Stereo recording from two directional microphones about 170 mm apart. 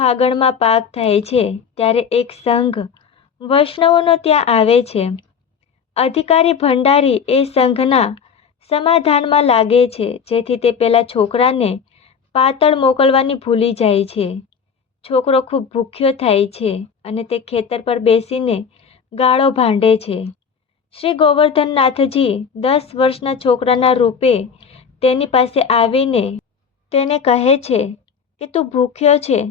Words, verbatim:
ફાગણમાં પાક થાય છે ત્યારે એક સંઘ વૈષ્ણવોનો ત્યાં આવે છે. અધિકારી ભંડારી એ સંઘના સમાધાનમાં લાગે છે, જેથી તે પેલા છોકરાને પાતળ મોકલવાની ભૂલી જાય છે. છોકરો ખૂબ ભૂખ્યો થાય છે અને તે ખેતર પર બેસીને ગાળો ભાંડે છે. શ્રી ગોવર્ધનનાથજી દસ વર્ષના છોકરાના રૂપે તેની પાસે આવીને તેને કહે છે કે તું ભૂખ્યો છે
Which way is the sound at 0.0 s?
35° left (ahead or behind).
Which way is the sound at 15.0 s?
35° left (ahead or behind).